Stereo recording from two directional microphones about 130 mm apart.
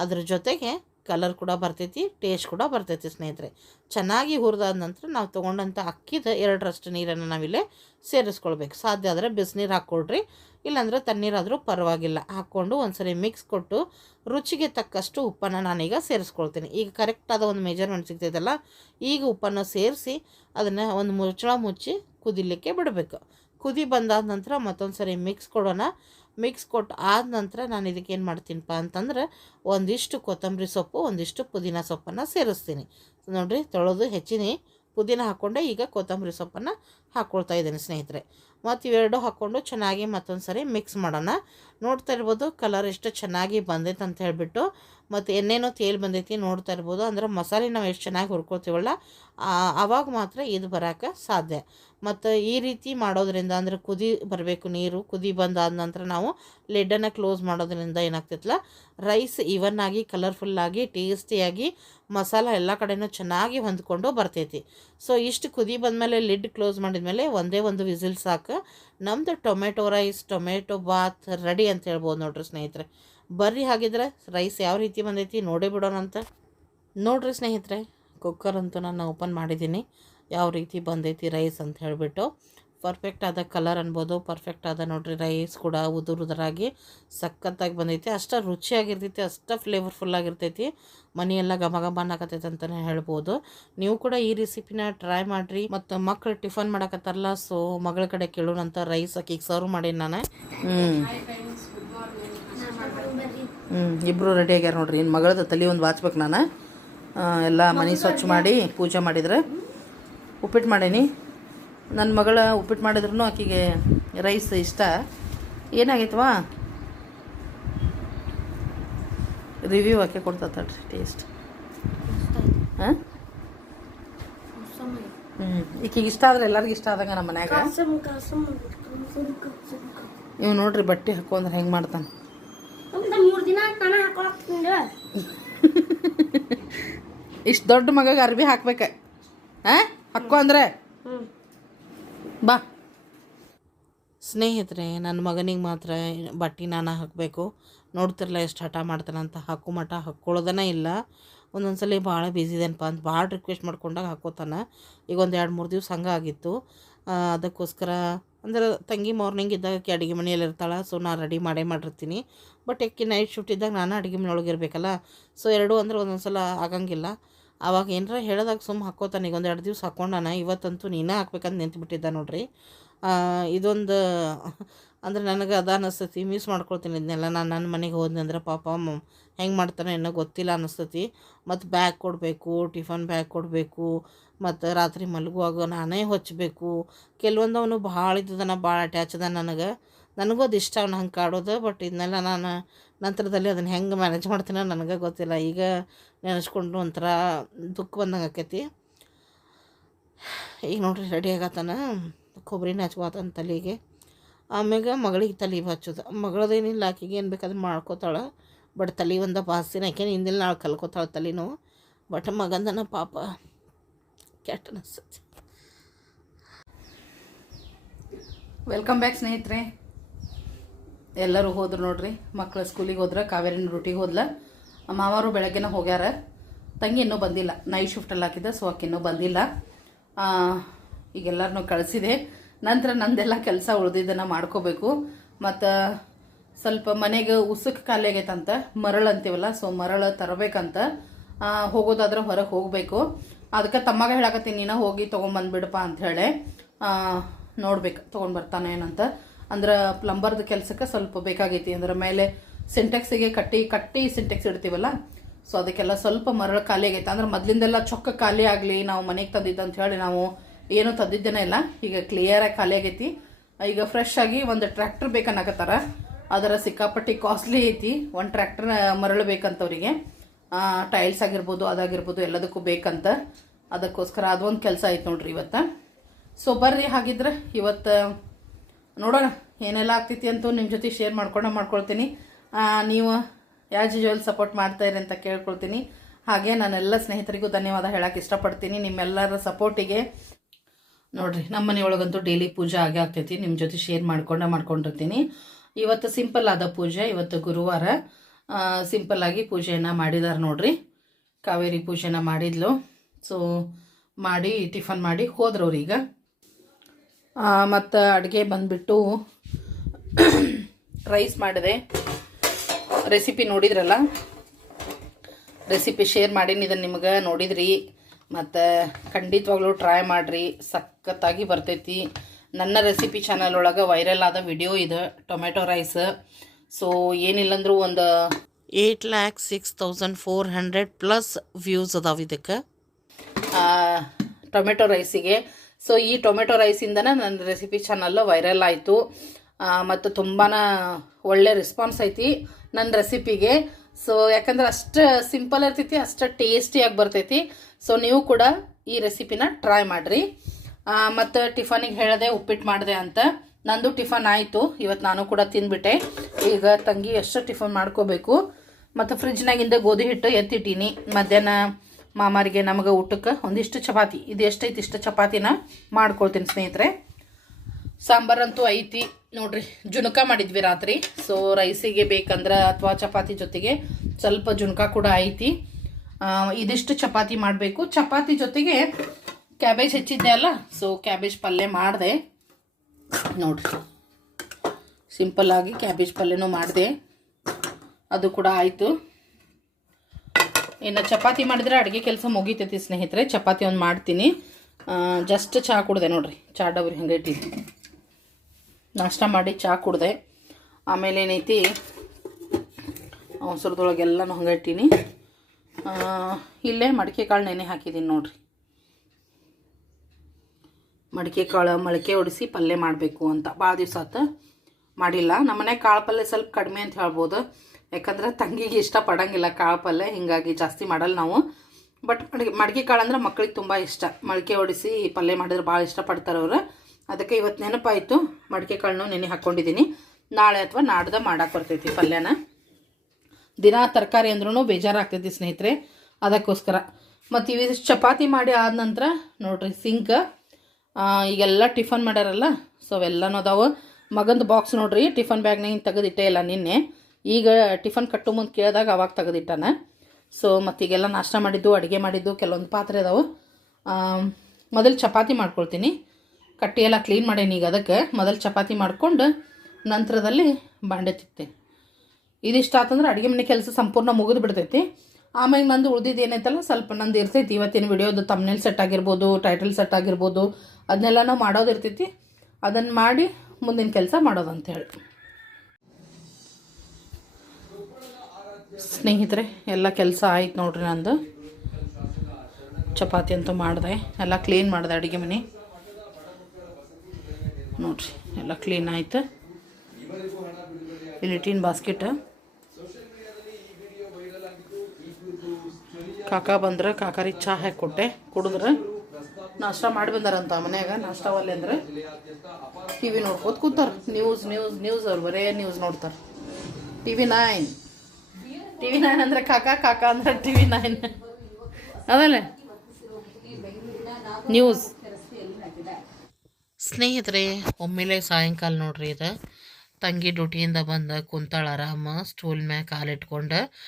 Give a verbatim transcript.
ಅದ್ರ ಜೊತೆಗೆ ಕಲರ್ ಕೂಡ ಬರ್ತೈತಿ, ಟೇಸ್ಟ್ ಕೂಡ ಬರ್ತೈತಿ ಸ್ನೇಹಿತರೆ. ಚೆನ್ನಾಗಿ ಹುರಿದಾದ ನಂತರ ನಾವು ತೊಗೊಂಡಂಥ ಅಕ್ಕಿದ ಎರಡರಷ್ಟು ನೀರನ್ನು ನಾವಿಲ್ಲೇ ಸೇರಿಸ್ಕೊಳ್ಬೇಕು. ಸಾಧ್ಯ ಆದರೆ ಬಿಸಿನೀರು ಹಾಕ್ಕೊಳ್ರಿ, ಇಲ್ಲಾಂದರೆ ತಣ್ಣೀರಾದರೂ ಪರವಾಗಿಲ್ಲ. ಹಾಕ್ಕೊಂಡು ಒಂದ್ಸರಿ ಮಿಕ್ಸ್ ಕೊಟ್ಟು ರುಚಿಗೆ ತಕ್ಕಷ್ಟು ಉಪ್ಪನ್ನು ನಾನೀಗ ಸೇರಿಸ್ಕೊಳ್ತೀನಿ. ಈಗ ಕರೆಕ್ಟಾದ ಒಂದು ಮೆಜರ್ಮೆಂಟ್ ಸಿಗ್ತೈತಲ್ಲ, ಈಗ ಉಪ್ಪನ್ನು ಸೇರಿಸಿ ಅದನ್ನು ಒಂದು ಮುಚ್ಚಳ ಮುಚ್ಚಿ ಕುದಿಲಿಕ್ಕೆ ಬಿಡಬೇಕು. ಕುದಿ ಬಂದಾದ ನಂತರ ಮತ್ತೊಂದು ಸರಿ ಮಿಕ್ಸ್ ಕೊಡೋಣ. ಮಿಕ್ಸ್ ಕೊಟ್ಟು ಆದ ನಂತರ ನಾನು ಇದಕ್ಕೆ ಏನು ಮಾಡ್ತೀನಪ್ಪ ಅಂತಂದ್ರೆ ಒಂದಿಷ್ಟು ಕೊತ್ತಂಬರಿ ಸೊಪ್ಪು, ಒಂದಿಷ್ಟು ಪುದೀನ ಸೊಪ್ಪನ್ನು ಸೇರಿಸ್ತೀನಿ. ನೋಡಿರಿ, ತೊಳೆದು ಹೆಚ್ಚಿನ ಪುದೀನ ಹಾಕ್ಕೊಂಡೆ ಈಗ ಕೊತ್ತಂಬರಿ ಸೊಪ್ಪನ್ನು ಹಾಕ್ಕೊಳ್ತಾ ಇದ್ದೀನಿ ಸ್ನೇಹಿತರೆ. ಮತ್ತು ಇವೆರಡು ಹಾಕ್ಕೊಂಡು ಚೆನ್ನಾಗಿ ಮತ್ತೊಂದು ಸರಿ ಮಿಕ್ಸ್ ಮಾಡೋಣ. ನೋಡ್ತಾ ಇರ್ಬೋದು ಕಲರ್ ಎಷ್ಟು ಚೆನ್ನಾಗಿ ಬಂದೈತೆ ಅಂತ ಹೇಳಿಬಿಟ್ಟು, ಮತ್ತು ಎಣ್ಣೆನೂ ತೇಲ್ ಬಂದೈತಿ ನೋಡ್ತಾ ಇರ್ಬೋದು. ಅಂದ್ರೆ ಮಸಾಲೆ ನಾವು ಎಷ್ಟು ಚೆನ್ನಾಗಿ ಹುರ್ಕೊಳ್ತೀವಲ್ಲ ಆವಾಗ ಮಾತ್ರ ಇದು ಬರೋಕ್ಕೆ ಸಾಧ್ಯ. ಮತ್ತು ಈ ರೀತಿ ಮಾಡೋದ್ರಿಂದ ಅಂದರೆ ಕುದಿ ಬರಬೇಕು ನೀರು. ಕುದಿ ಬಂದಾದ ನಂತರ ನಾವು ಲಿಡ್ಡನ್ನು ಕ್ಲೋಸ್ ಮಾಡೋದ್ರಿಂದ ಏನಾಗ್ತೈತಲ್ಲ, ರೈಸ್ ಇವನ್ನಾಗಿ ಕಲರ್ಫುಲ್ಲಾಗಿ ಟೇಸ್ಟಿಯಾಗಿ ಮಸಾಲ ಎಲ್ಲ ಕಡೆಯೂ ಚೆನ್ನಾಗಿ ಹೊಂದ್ಕೊಂಡು ಬರ್ತೈತಿ. ಸೊ ಇಷ್ಟು ಕುದಿ ಬಂದಮೇಲೆ ಲಿಡ್ ಕ್ಲೋಸ್ ಮಾಡಿದ್ಮೇಲೆ ಒಂದೇ ಒಂದು ವಿಸಿಲ್ ಸಾಕು, ನಮ್ಮದು tomato rice, tomato Baat ready ಅಂತ ಹೇಳ್ಬೋದು ನೋಡ್ರಿ ಸ್ನೇಹಿತರೆ. ಬರ್ರಿ ಹಾಗಿದ್ರೆ ರೈಸ್ ಯಾವ ರೀತಿ ಬಂದೈತಿ ನೋಡೇ ಬಿಡೋಣ ಅಂತ. ನೋಡಿರಿ ಸ್ನೇಹಿತರೆ, ಕುಕ್ಕರ್ ಅಂತೂ ನಾನು ಓಪನ್ ಮಾಡಿದ್ದೀನಿ, ಯಾವ ರೀತಿ ಬಂದೈತಿ ರೈಸ್ ಅಂತ ಹೇಳಿಬಿಟ್ಟು. ಪರ್ಫೆಕ್ಟ್ ಆದ ಕಲರ್ ಅನ್ಬೋದು, ಪರ್ಫೆಕ್ಟ್ ಆದ ನೋಡಿರಿ ರೈಸ್ ಕೂಡ ಉದುರು ಉದುರಾಗಿ ಸಖತ್ತಾಗಿ ಬಂದೈತಿ. ಅಷ್ಟು ರುಚಿಯಾಗಿರ್ತೈತಿ, ಅಷ್ಟು ಫ್ಲೇವರ್ಫುಲ್ಲಾಗಿರ್ತೈತಿ, ಮನೆಯೆಲ್ಲ ಘಮ ಘಮ ಅನ್ನಕತ್ತೈತೆ ಅಂತಲೇ ಹೇಳ್ಬೋದು. ನೀವು ಕೂಡ ಈ ರೆಸಿಪಿನ ಟ್ರೈ ಮಾಡಿರಿ. ಮತ್ತು ಮಕ್ಕಳು ಟಿಫನ್ ಮಾಡಕತ್ತಾರಲ್ಲ, ಸೊ ಮಗಳ ಕಡೆ ಕೇಳೋಣಂತ ರೈಸ್ ಅಕ್ಕಿಗೆ ಸರ್ವ್ ಮಾಡೀನಿ ನಾನು. ಹ್ಞೂ ಹ್ಞೂ ಇಬ್ಬರು ರೆಡಿ ಆಗ್ಯಾರ ನೋಡ್ರಿ. ಇನ್ನು ಮಗಳದ್ದು ತಲೆ ಒಂದು ಬಾಚ್ಬೇಕು ನಾನು. ಎಲ್ಲ ಮನೆ ಸ್ವಚ್ಛ ಮಾಡಿ ಪೂಜೆ ಮಾಡಿದ್ರೆ ಉಪ್ಪಿಟ್ಟು ಮಾಡೀನಿ. ನನ್ನ ಮಗಳ ಉಪ್ಪಿಟ್ಟು ಮಾಡಿದ್ರು ಆಕೆಗೆ ರೈಸ್ ಇಷ್ಟ. ಏನಾಗೈತವಾ ರಿವ್ಯೂ ಆಕೆ ಕೊಡ್ತಾಳ್ರಿ ಟೇಸ್ಟ್. ಹಾಂ ಹ್ಞೂ ಈಕೆಗೆ ಇಷ್ಟ ಆದ್ರೆ ಎಲ್ಲರಿಗೂ ಇಷ್ಟ ಆದಂಗೆ ನಮ್ಮ ಮನ್ಯಾಗ. ಇವ್ ನೋಡ್ರಿ ಬಟ್ಟೆ ಹಾಕೊಂಡ್ರೆ ಹೆಂಗೆ ಮಾಡ್ತಾನೆ. ಇಷ್ಟು ದೊಡ್ಡ ಮಗಗೆ ಅರ್ಬಿ ಹಾಕ್ಬೇಕ. ಹಾಂ ಹಾಕೋ ಅಂದ್ರೆ ಬಾ. ಸ್ನೇಹಿತರೆ, ನನ್ನ ಮಗನಿಗೆ ಮಾತ್ರ ಬಟ್ಟೆ ನಾನು ಹಾಕಬೇಕು. ನೋಡ್ತಿರಲ್ಲ ಎಷ್ಟು ಹಠ ಮಾಡ್ತಾನಂತ. ಹಾಕೋ ಮಠ ಹಾಕ್ಕೊಳ್ಳೋದನೇ ಇಲ್ಲ. ಒಂದೊಂದು ಸಲ ಭಾಳ ಬಿಸಿ ಇದೇನಪ್ಪ ಅಂತ ಭಾಳ ರಿಕ್ವೆಸ್ಟ್ ಮಾಡ್ಕೊಂಡಾಗ ಹಾಕೋತಾನೆ. ಈಗ ಒಂದು ಎರಡು ಮೂರು ದಿವಸ ಹಂಗೆ ಆಗಿತ್ತು. ಅದಕ್ಕೋಸ್ಕರ ಅಂದ್ರೆ ತಂಗಿ ಮಾರ್ನಿಂಗ್ ಇದ್ದಾಗ ಆಕೆ ಅಡುಗೆ ಮನೆಯಲ್ಲಿ ಇರ್ತಾಳೆ, ಸೊ ನಾನು ರೆಡಿ ಮಾಡೇ ಮಾಡಿರ್ತೀನಿ. ಬಟ್ ಆಕೆ ನೈಟ್ ಶಿಫ್ಟ್ ಇದ್ದಾಗ ನಾನು ಅಡುಗೆ ಮನೆಯೊಳಗೆ ಇರಬೇಕಲ್ಲ, ಸೊ ಎರಡೂ ಅಂದ್ರೆ ಒಂದೊಂದು ಸಲ ಆಗಂಗಿಲ್ಲ. ಆವಾಗ ಏನಾರ ಹೇಳಿದಾಗ ಸುಮ್ಮ ಹಾಕೋತಾನೆ. ಈಗ ಒಂದು ಎರಡು ದಿವಸ ಹಾಕ್ಕೊಂಡಾನ. ಇವತ್ತಂತೂ ನೀನೇ ಹಾಕ್ಬೇಕಂತ ನಿಂತುಬಿಟ್ಟಿದ್ದ ನೋಡ್ರಿ. ಇದೊಂದು ಅಂದ್ರೆ ನನಗೆ ಅದು ಅನ್ನಿಸ್ತೈತಿ, ಮಿಸ್ ಮಾಡ್ಕೊಳ್ತೀನಿ ಇದನ್ನೆಲ್ಲ. ನಾನು ನನ್ನ ಮನೆಗೆ ಹೋದ್ನಿ ಅಂದ್ರೆ ಪಾಪ ಹೆಂಗೆ ಮಾಡ್ತಾನೆ ಏನೋ ಗೊತ್ತಿಲ್ಲ ಅನ್ನಿಸ್ತೈತಿ. ಮತ್ತು ಬ್ಯಾಗ್ ಕೊಡಬೇಕು, ಟಿಫನ್ ಬ್ಯಾಗ್ ಕೊಡಬೇಕು, ಮತ್ತು ರಾತ್ರಿ ಮಲಗುವಾಗ ನಾನೇ ಹೊಚ್ಚಬೇಕು. ಕೆಲವೊಂದು ಅವನು ಭಾಳ ಇದ್ದದನ, ಭಾಳ ಅಟ್ಯಾಚ್ ಅದ ನನಗೆ. ನನಗೂ ಅದು ಇಷ್ಟ ಅವ್ನು ಹಂಗೆ ಕಾಡೋದು. ಬಟ್ ಇದನ್ನೆಲ್ಲ ನಾನು ನಂತರದಲ್ಲಿ ಅದನ್ನು ಹೆಂಗೆ ಮ್ಯಾನೇಜ್ ಮಾಡ್ತೀನೋ ನನಗೆ ಗೊತ್ತಿಲ್ಲ. ಈಗ ನೆನೆಸ್ಕೊಂಡು ಒಂಥರ ದುಃಖ ಬಂದಂಗೆ ಆಕೈತಿ. ಈಗ ನೋಡ್ರಿ ರೆಡಿ ಆಗತ್ತಾನ, ಕೊಬ್ಬರಿನ ಹಚ್ಕೋತಾನ ತಲೆಗೆ. ಆಮ್ಯಾಗ ಮಗಳಿಗೆ ತಲೆ ಹಚ್ಚೋದು. ಮಗಳದೇನಿಲ್ಲ, ಆಕೆಗೆ ಏನು ಬೇಕಾದ್ರೆ ಮಾಡ್ಕೋತಾಳೆ. ಬಟ್ ತಲೆ ಒಂದು ಬಾಸ್ತಿನ ಆಕೆನ ಹಿಂದಿಲ್ಲ ನಾಳೆ ಕಲ್ಕೋತಾಳೆ ತಲೆನೂ. ಬಟ್ ಮಗಂದನ ಪಾಪ ಕೆಟ್ಟ ಅನಿಸ್ತೈತಿ. ವೆಲ್ಕಮ್ ಬ್ಯಾಕ್ ಸ್ನೇಹಿತರೆ. ಎಲ್ಲರೂ ಹೋದ್ರು ನೋಡ್ರಿ. ಮಕ್ಕಳು ಸ್ಕೂಲಿಗೆ ಹೋದ್ರೆ, ಕಾವೇರಿನ ಡ್ಯೂಟಿಗೆ ಹೋದ್ಲ, ಮಾವರು ಬೆಳಗ್ಗೆನ ಹೋಗ್ಯಾರ. ತಂಗಿ ಇನ್ನೂ ಬಂದಿಲ್ಲ, ನೈಟ್ ಶಿಫ್ಟಲ್ಲಿ ಹಾಕಿದ್ದೆ, ಸೊ ಆಕೆ ಇನ್ನೂ ಬಂದಿಲ್ಲ. ಈಗೆಲ್ಲರನ್ನೂ ಕಳಿಸಿದೆ. ನಂತರ ನಂದೆಲ್ಲ ಕೆಲಸ ಉಳಿದಿದ್ದನ್ನು ಮಾಡ್ಕೋಬೇಕು. ಮತ್ತು ಸ್ವಲ್ಪ ಮನೆಗೆ ಉಸುಕು ಖಾಲಿ ಆಗೈತಂತ, ಮರಳು ಅಂತೀವಲ್ಲ, ಸೊ ಮರಳು ತರಬೇಕಂತ. ಹೋಗೋದಾದ್ರೆ ಹೊರಗೆ ಹೋಗಬೇಕು. ಅದಕ್ಕೆ ತಮ್ಮಾಗ ಹೇಳಕತ್ತೀನಿ, ನೀನು ಹೋಗಿ ತೊಗೊಂಬಂದ್ಬಿಡಪ್ಪ ಅಂಥೇಳಿ. ನೋಡ್ಬೇಕು ತೊಗೊಂಡು ಬರ್ತಾನೆ ಏನಂತ. ಅಂದ್ರೆ ಪ್ಲಂಬರ್ದು ಕೆಲಸಕ್ಕೆ ಸ್ವಲ್ಪ ಬೇಕಾಗೈತಿ. ಅಂದ್ರೆ ಮೇಲೆ ಸಿಂಟೆಕ್ಸಿಗೆ ಕಟ್ಟಿ ಕಟ್ಟಿ ಸಿಂಟೆಕ್ಸ್ ಇಡ್ತೀವಲ್ಲ, ಸೊ ಅದಕ್ಕೆಲ್ಲ ಸ್ವಲ್ಪ ಮರಳು ಖಾಲಿ ಆಗೈತೆ. ಅಂದ್ರೆ ಮೊದಲಿಂದೆಲ್ಲ ಚೊಕ್ಕ ಖಾಲಿ ಆಗಲಿ, ನಾವು ಮನೆಗೆ ತಂದಿದ್ದು ಅಂತ ಹೇಳಿ ನಾವು ಏನೂ ತಂದಿದ್ದೇನೆ ಇಲ್ಲ. ಈಗ ಕ್ಲಿಯರಾಗಿ ಖಾಲಿ ಆಗೈತಿ. ಈಗ ಫ್ರೆಶ್ ಆಗಿ ಒಂದು ಟ್ರ್ಯಾಕ್ಟರ್ ಬೇಕನ್ನಕತ್ತಾರ. ಅದರ ಸಿಕ್ಕಾಪಟ್ಟಿ ಕಾಸ್ಟ್ಲಿ ಐತಿ. ಒಂದು ಟ್ರ್ಯಾಕ್ಟರ್ ಮರಳು ಬೇಕಂತವ್ರಿಗೆ. ಟೈಲ್ಸ್ ಆಗಿರ್ಬೋದು, ಅದಾಗಿರ್ಬೋದು, ಎಲ್ಲದಕ್ಕೂ ಬೇಕಂತ. ಅದಕ್ಕೋಸ್ಕರ ಅದೊಂದು ಕೆಲಸ ಐತೆ ನೋಡ್ರಿ ಇವತ್ತು. ಸೊ ಬರ್ರಿ ಹಾಗಿದ್ರೆ ಇವತ್ತು ನೋಡೋಣ ಏನೆಲ್ಲ ಆಗ್ತೈತಿ ಅಂತೂ ನಿಮ್ಮ ಜೊತೆ ಶೇರ್ ಮಾಡ್ಕೊಂಡು ಮಾಡ್ಕೊಳ್ತೀನಿ. ನೀವು ಯಾಜ್ ಯೂಶುವಲ್ ಸಪೋರ್ಟ್ ಮಾಡ್ತಾಯಿರಿ ಅಂತ ಕೇಳ್ಕೊಳ್ತೀನಿ. ಹಾಗೆ ನಾನೆಲ್ಲ ಸ್ನೇಹಿತರಿಗೂ ಧನ್ಯವಾದ ಹೇಳಕ್ಕೆ ಇಷ್ಟಪಡ್ತೀನಿ ನಿಮ್ಮೆಲ್ಲರ ಸಪೋರ್ಟಿಗೆ. ನೋಡಿರಿ ನಮ್ಮ ಮನೆಯೊಳಗಂತೂ ಡೈಲಿ ಪೂಜೆ ಆಗೇ ಆಗ್ತೈತಿ. ನಿಮ್ಮ ಜೊತೆ ಶೇರ್ ಮಾಡ್ಕೊಂಡೆ ಮಾಡ್ಕೊಂಡಿರ್ತೀನಿ. ಇವತ್ತು ಸಿಂಪಲ್ ಆದ ಪೂಜೆ. ಇವತ್ತು ಗುರುವಾರ ಸಿಂಪಲ್ಲಾಗಿ ಪೂಜೆಯನ್ನು ಮಾಡಿದ್ದಾರೆ ನೋಡ್ರಿ. ಕಾವೇರಿ ಪೂಜೆನ ಮಾಡಿದ್ಲು. ಸೊ ಮಾಡಿ ಟಿಫನ್ ಮಾಡಿ ಹೋದ್ರವ್ರೀಗ. ಮತ್ತು ಅಡುಗೆ ಬಂದುಬಿಟ್ಟು ರೈಸ್ ಮಾಡಿದೆ. ರೆಸಿಪಿ ನೋಡಿದ್ರಲ್ಲ, ರೆಸಿಪಿ ಶೇರ್ ಮಾಡೀನಿ. ಇದನ್ನು ನಿಮಗೆ ನೋಡಿದ್ರಿ. ಮತ್ತು ಖಂಡಿತವಾಗ್ಲೂ ಟ್ರೈ ಮಾಡಿರಿ, ಸಖತ್ತಾಗಿ ಬರ್ತೈತಿ. ನನ್ನ ರೆಸಿಪಿ ಚಾನಲ್ ಒಳಗೆ ವೈರಲ್ ಆದ ವಿಡಿಯೋ ಇದು, ಟೊಮೆಟೊ ರೈಸ್. ಸೊ ಏನಿಲ್ಲಂದ್ರೂ ಒಂದು eight lac six thousand four hundred plus views ಅದಾವ ಇದಕ್ಕೆ, ಟೊಮೆಟೊ ರೈಸಿಗೆ. ಸೊ ಈ ಟೊಮೆಟೊ ರೈಸಿಂದನೇ ನನ್ನ ರೆಸಿಪಿ ಚಾನಲ್ ವೈರಲ್ ಆಯಿತು. ಮತ್ತು ತುಂಬಾ ಒಳ್ಳೆ ರೆಸ್ಪಾನ್ಸ್ ಐತಿ ನನ್ನ ರೆಸಿಪಿಗೆ. ಸೊ ಯಾಕಂದ್ರೆ ಅಷ್ಟು ಸಿಂಪಲ್ ಇರ್ತೈತಿ, ಅಷ್ಟು ಟೇಸ್ಟಿಯಾಗಿ ಬರ್ತೈತಿ. ಸೊ ನೀವು ಕೂಡ ಈ ರೆಸಿಪಿನ ಟ್ರೈ ಮಾಡಿರಿ. ಮತ್ತು ಟಿಫನಿಗೆ ಹೇಳಿದೆ ಉಪ್ಪಿಟ್ಟು ಮಾಡಿದೆ ಅಂತ. ನಂದು ಟಿಫನ್ ಆಯಿತು ಇವತ್ತು, ನಾನು ಕೂಡ ತಿಂದ್ಬಿಟ್ಟೆ. ಈಗ ತಂಗಿ ಎಷ್ಟು ಟಿಫನ್ ಮಾಡ್ಕೋಬೇಕು. ಮತ್ತು ಫ್ರಿಜ್ನಾಗಿಂದ ಗೋಧಿ ಹಿಟ್ಟು ಎತ್ತಿಟ್ಟೀನಿ. ಮಧ್ಯಾಹ್ನ ಮಾಮಾರಿಗೆ ನಮಗೆ ಊಟಕ್ಕೆ ಒಂದಿಷ್ಟು ಚಪಾತಿ, ಇದು ಎಷ್ಟೈತಿ ಇಷ್ಟು ಚಪಾತಿನ ಮಾಡ್ಕೊಳ್ತೀನಿ ಸ್ನೇಹಿತರೆ. ಸಾಂಬಾರಂತೂ ಐತಿ ನೋಡ್ರಿ. ಜುಣಕ ಮಾಡಿದ್ವಿ ರಾತ್ರಿ. ಸೊ ರೈಸಿಗೆ ಬೇಕಂದ್ರೆ ಅಥವಾ ಚಪಾತಿ ಜೊತೆಗೆ ಸ್ವಲ್ಪ ಜುಣಕ ಕೂಡ ಐತಿ. ಇದಿಷ್ಟು ಚಪಾತಿ ಮಾಡಬೇಕು. ಚಪಾತಿ ಜೊತೆಗೆ ಕ್ಯಾಬೇಜ್ ಹೆಚ್ಚಿದ್ದೆ ಅಲ್ಲ, ಸೊ ಕ್ಯಾಬೇಜ್ ಪಲ್ಯ ಮಾಡಿದೆ ನೋಡ್ರಿ. ಸಿಂಪಲ್ಲಾಗಿ ಕ್ಯಾಬೇಜ್ ಪಲ್ಯನೂ ಮಾಡಿದೆ, ಅದು ಕೂಡ ಆಯಿತು. ಇನ್ನು ಚಪಾತಿ ಮಾಡಿದರೆ ಅಡುಗೆ ಕೆಲಸ ಮುಗಿತೈತಿ ಸ್ನೇಹಿತರೆ. ಚಪಾತಿ ಒಂದು ಮಾಡ್ತೀನಿ. ಜಸ್ಟ್ ಚಹಾ ಕುಡಿದೆ ನೋಡ್ರಿ. ಚಹಾ ಡಬ್ರಿ ಹಂಗೆ ಇಟ್ಟಿದ್ದೆ. ನಾಷ್ಟ ಮಾಡಿ ಚಹಾ ಕುಡಿದೆ. ಆಮೇಲೆ ಏನೈತಿ ಅವಸರದೊಳಗೆಲ್ಲನೂ ಹಂಗೆ ಇಟ್ಟೀನಿ. ಇಲ್ಲೇ ಮಡಿಕೆ ಕಾಳು ನೆನೆ ಹಾಕಿದ್ದೀನಿ ನೋಡ್ರಿ. ಮಡಿಕೆ ಕಾಳು ಮೊಳಕೆ ಹೊಡಿಸಿ ಪಲ್ಯ ಮಾಡಬೇಕು ಅಂತ ಭಾಳ ದಿವಸ ಆತು ಮಾಡಿಲ್ಲ. ನಮ್ಮನೆ ಕಾಳು ಪಲ್ಯ ಸ್ವಲ್ಪ ಕಡಿಮೆ ಅಂತ ಹೇಳ್ಬೋದು. ಯಾಕಂದ್ರೆ ತಂಗಿಗೆ ಇಷ್ಟಪಡಂಗಿಲ್ಲ ಕಾಳು ಪಲ್ಯ, ಹೀಗಾಗಿ ಜಾಸ್ತಿ ಮಾಡಲ್ಲ ನಾವು. ಬಟ್ ಮಡಿಕೆ ಮಡಿಕೆ ಕಾಳು ಅಂದ್ರೆ ಮಕ್ಕಳಿಗೆ ತುಂಬ ಇಷ್ಟ. ಮೊಳಕೆ ಹೊಡಿಸಿ ಪಲ್ಯ ಮಾಡಿದ್ರೆ ಭಾಳ ಇಷ್ಟಪಡ್ತಾರೆ ಅವರು. ಅದಕ್ಕೆ ಇವತ್ತು ನೆನಪಾಯಿತು, ಮಡಿಕೆ ಕಾಳನ್ನು ನೆನೆ ಹಾಕ್ಕೊಂಡಿದ್ದೀನಿ. ನಾಳೆ ಅಥವಾ ನಾಡ್ದ ಮಾಡಕ್ಕೆ ಬರ್ತೈತಿ ಪಲ್ಯನ. ದಿನ ತರಕಾರಿ ಅಂದ್ರೂ ಬೇಜಾರಾಗ್ತೈತಿ ಸ್ನೇಹಿತರೆ, ಅದಕ್ಕೋಸ್ಕರ. ಮತ್ತು ಇವು ಚಪಾತಿ ಮಾಡಿ ಆದ ನಂತರ ನೋಡ್ರಿ ಸಿಂಕ್ ಈಗೆಲ್ಲ ಟಿಫನ್ ಮಾಡ್ಯಾರಲ್ಲ, ಸೊ ಅವೆಲ್ಲನೂ ಅದಾವೆ. ಮಗಂದು ಬಾಕ್ಸ್ ನೋಡ್ರಿ, ಟಿಫನ್ ಬ್ಯಾಗ್ನಾಗ ತೆಗೆದಿಟ್ಟೇ ಇಲ್ಲ ನಿನ್ನೆ. ಈಗ ಟಿಫನ್ ಕಟ್ಟು ಮುಂದೆ ಕೇಳಿದಾಗ ಅವಾಗ ತೆಗೆದಿಟ್ಟಾನ. ಸೊ ಮತ್ತೀಗೆಲ್ಲ ನಾಷ್ಟ ಮಾಡಿದ್ದು, ಅಡುಗೆ ಮಾಡಿದ್ದು, ಕೆಲವೊಂದು ಪಾತ್ರೆ ಅದಾವೆ. ಮೊದಲು ಚಪಾತಿ ಮಾಡ್ಕೊಳ್ತೀನಿ. ಕಟ್ಟಿ ಎಲ್ಲ ಕ್ಲೀನ್ ಮಾಡೇನಿ. ಈಗ ಅದಕ್ಕೆ ಮೊದಲು ಚಪಾತಿ ಮಾಡ್ಕೊಂಡು ನಂತರದಲ್ಲಿ ಬಾಂಡೆ ತಿಕ್ತೀನಿ. ಇದಿಷ್ಟ ಆತಂದ್ರೆ ಅಡುಗೆ ಮನೆ ಕೆಲಸ ಸಂಪೂರ್ಣ ಮುಗಿದು ಬಿಡ್ತೈತಿ. ಆಮೇಲೆ ನಂದು ಉಳಿದಿದ್ದು ಏನೈತಲ್ಲ ಸ್ವಲ್ಪ ನಂದು ಇರ್ತೈತಿ. ಇವತ್ತಿನ ವಿಡಿಯೋದು ತಮ್ನೇಲ್ ಸೆಟ್ ಆಗಿರ್ಬೋದು, ಟೈಟಲ್ ಸೆಟ್ ಆಗಿರ್ಬೋದು, ಅದನ್ನೆಲ್ಲ ನಾವು ಮಾಡೋದು ಇರ್ತೈತಿ. ಅದನ್ನು ಮಾಡಿ ಮುಂದಿನ ಕೆಲಸ ಮಾಡೋದು ಅಂಥೇಳಿ. ಸ್ನೇಹಿತರೆ ಎಲ್ಲ ಕೆಲಸ ಆಯ್ತು ನೋಡ್ರಿ. ನಂದು ಚಪಾತಿ ಅಂತೂ ಮಾಡಿದೆ, ಎಲ್ಲ ಕ್ಲೀನ್ ಮಾಡಿದೆ ಅಡುಗೆ ಮನೆ ನೋಡ್ರಿ. ಎಲ್ಲ ಕ್ಲೀನ್ ಆಯ್ತು. ಇಲ್ಲಿ ಟೀನ್ ಬಾಸ್ಕೆಟ್. ಕಾಕ ಬಂದ್ರೆ ಕಾಕಾರಿಗೆ ಚಹಾ ಹಾಕಿ ಕೊಟ್ಟೆ, ಕುಡಿದ್ರೆ ನಾಷ್ಟ ಮಾಡಿ ಬಂದಾರಂತ ಮನ್ಯಾಗ. ನಾಷ್ಟ ಒಲ್ಲೆ ಅಂದ್ರೆ ಟಿ ವಿ ನೋಡ್ಕೋತ ಕೂತಾರೆ. ನ್ಯೂಸ್ ನ್ಯೂಸ್ ನ್ಯೂಸ್ ಅವ್ರು ಬರೇ ನ್ಯೂಸ್ ನೋಡ್ತಾರೆ. T V nine T V nine ಅಂದರೆ ಕಾಕ, ಕಾಕ ಅಂದ್ರೆ ಟಿ ವಿ ನೈನ್ ಅದಲ್ಲ ನ್ಯೂಸ್. ಸ್ನೇಹಿತರೆ ಒಮ್ಮೆಲೆ ಸಾಯಂಕಾಲ ನೋಡ್ರಿ, ಇದು ತಂಗಿ ಡ್ಯೂಟಿಯಿಂದ ಬಂದು ಕುಂತಾಳ ಆರಾಮ ಸ್ಟೂಲ್ ಮ್ಯಾಗ ಕಾಲಿಟ್ಕೊಂಡು.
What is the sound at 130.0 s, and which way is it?
A woman's voice, 20° left (ahead or behind).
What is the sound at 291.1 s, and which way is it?
A woman's voice, centre (ahead or behind).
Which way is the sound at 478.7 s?
10° left (ahead or behind).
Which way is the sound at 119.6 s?
15° left (ahead or behind).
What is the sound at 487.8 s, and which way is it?
Speech, 5° left (ahead or behind).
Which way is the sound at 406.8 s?
Centre (ahead or behind).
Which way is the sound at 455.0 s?
5° left (ahead or behind).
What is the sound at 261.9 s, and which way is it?
A woman's voice, 20° left (ahead or behind).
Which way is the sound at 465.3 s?
35° left (ahead or behind).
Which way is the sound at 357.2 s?
15° left (ahead or behind).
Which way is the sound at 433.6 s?
Centre (ahead or behind).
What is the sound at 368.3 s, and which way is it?
Speech, 10° left (ahead or behind).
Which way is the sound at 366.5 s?
20° left (ahead or behind).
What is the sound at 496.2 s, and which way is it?
A woman's voice, 5° right (ahead or behind).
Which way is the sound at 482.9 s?
10° left (ahead or behind).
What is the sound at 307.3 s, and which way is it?
Speech, 20° left (ahead or behind).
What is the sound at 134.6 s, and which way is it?
Speech, 15° left (ahead or behind).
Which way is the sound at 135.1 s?
25° left (ahead or behind).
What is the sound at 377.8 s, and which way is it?
Speech, 20° left (ahead or behind).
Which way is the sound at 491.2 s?
Centre (ahead or behind).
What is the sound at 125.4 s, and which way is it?
A woman's voice, 20° left (ahead or behind).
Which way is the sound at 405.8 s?
5° right (ahead or behind).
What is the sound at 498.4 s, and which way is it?
A woman's voice, 5° left (ahead or behind).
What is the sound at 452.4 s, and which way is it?
A woman's voice, 25° left (ahead or behind).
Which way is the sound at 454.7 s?
15° left (ahead or behind).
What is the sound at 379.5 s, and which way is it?
Speech, 15° left (ahead or behind).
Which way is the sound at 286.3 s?
20° left (ahead or behind).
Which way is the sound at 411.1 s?
Centre (ahead or behind).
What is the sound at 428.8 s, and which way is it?
Speech, centre (ahead or behind).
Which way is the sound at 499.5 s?
5° right (ahead or behind).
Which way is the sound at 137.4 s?
30° left (ahead or behind).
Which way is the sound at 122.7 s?
15° left (ahead or behind).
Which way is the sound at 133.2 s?
Centre (ahead or behind).